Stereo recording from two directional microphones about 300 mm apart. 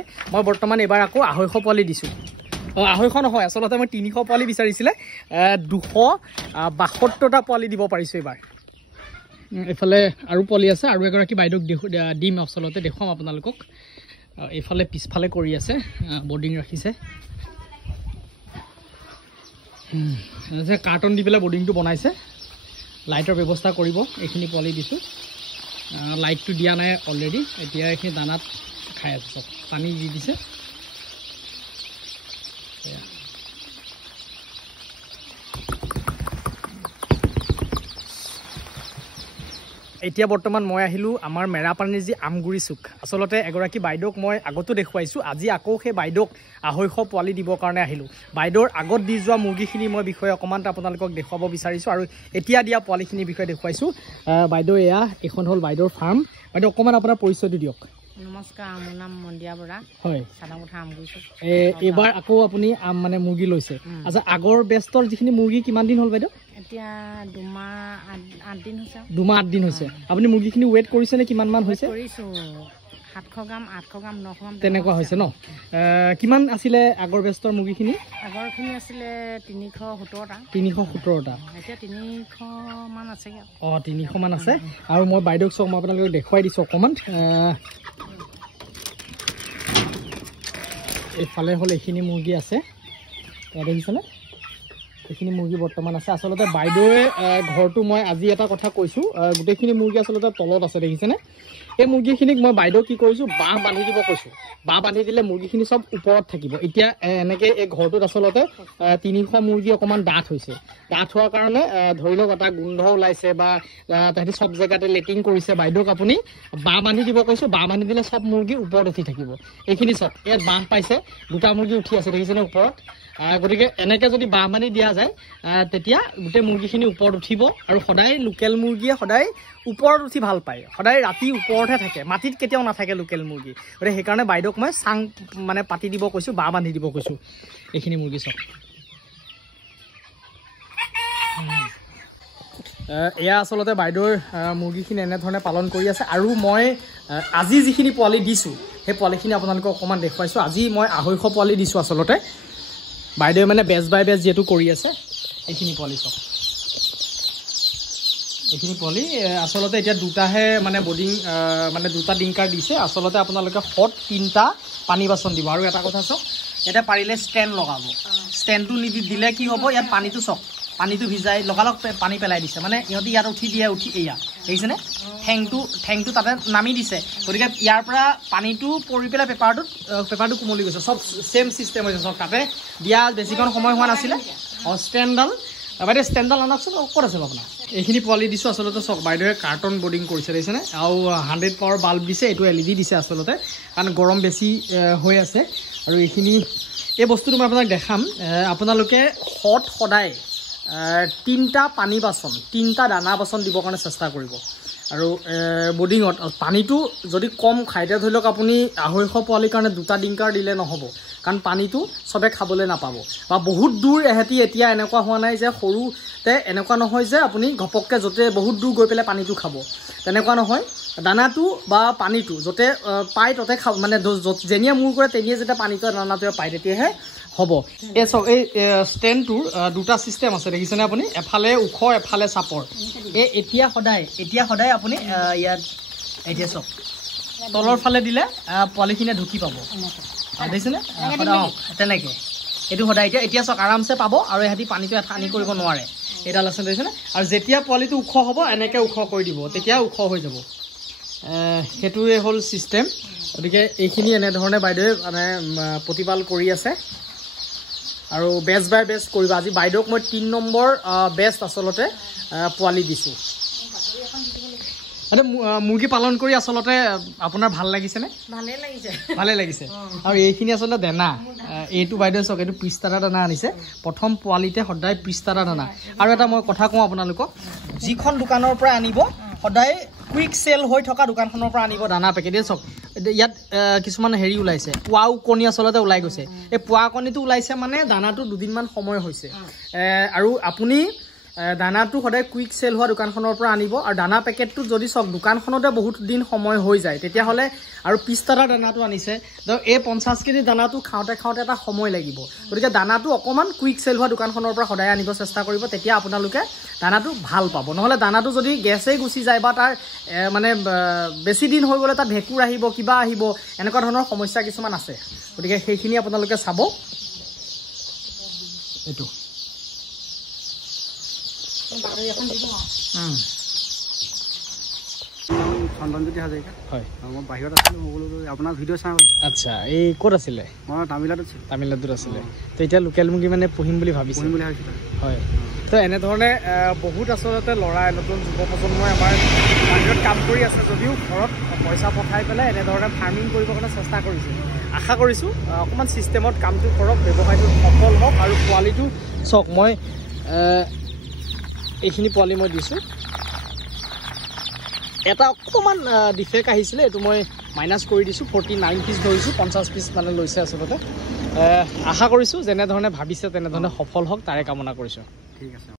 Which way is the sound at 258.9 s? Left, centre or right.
Centre.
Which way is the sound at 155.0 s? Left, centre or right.
Centre.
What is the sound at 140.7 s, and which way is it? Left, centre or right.
Chicken, centre.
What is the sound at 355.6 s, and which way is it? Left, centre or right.
Speech, left.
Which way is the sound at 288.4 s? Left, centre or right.
Centre.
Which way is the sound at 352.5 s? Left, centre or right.
Centre.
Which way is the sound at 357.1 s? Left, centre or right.
Centre.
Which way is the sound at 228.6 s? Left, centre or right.
Centre.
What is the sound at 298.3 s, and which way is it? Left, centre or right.
Speech, left.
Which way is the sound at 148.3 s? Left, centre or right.
Centre.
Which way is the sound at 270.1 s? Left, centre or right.
Centre.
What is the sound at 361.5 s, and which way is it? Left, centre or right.
Speech, centre.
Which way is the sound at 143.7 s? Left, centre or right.
Centre.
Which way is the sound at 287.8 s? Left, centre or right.
Left.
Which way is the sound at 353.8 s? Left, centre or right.
Centre.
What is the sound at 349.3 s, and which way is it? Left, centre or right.
Speech, centre.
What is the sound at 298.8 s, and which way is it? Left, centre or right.
Speech, centre.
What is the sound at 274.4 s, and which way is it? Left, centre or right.
Speech, centre.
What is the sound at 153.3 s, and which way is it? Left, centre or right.
Speech, left.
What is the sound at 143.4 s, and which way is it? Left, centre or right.
Speech, centre.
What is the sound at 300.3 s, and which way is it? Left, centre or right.
Speech, left.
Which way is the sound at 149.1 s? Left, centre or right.
Centre.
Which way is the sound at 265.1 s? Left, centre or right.
Centre.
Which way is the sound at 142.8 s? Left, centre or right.
Centre.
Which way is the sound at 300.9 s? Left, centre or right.
Centre.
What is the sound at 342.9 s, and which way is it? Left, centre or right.
Speech, centre.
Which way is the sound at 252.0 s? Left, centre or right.
Centre.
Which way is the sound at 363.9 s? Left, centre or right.
Centre.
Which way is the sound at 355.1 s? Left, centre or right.
Left.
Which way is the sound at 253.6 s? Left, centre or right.
Left.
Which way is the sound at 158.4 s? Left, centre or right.
Centre.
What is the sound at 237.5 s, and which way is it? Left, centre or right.
Speech, centre.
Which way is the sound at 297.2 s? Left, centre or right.
Centre.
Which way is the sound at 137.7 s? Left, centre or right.
Centre.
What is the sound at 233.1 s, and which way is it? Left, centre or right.
Speech, centre.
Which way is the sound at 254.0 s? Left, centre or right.
Centre.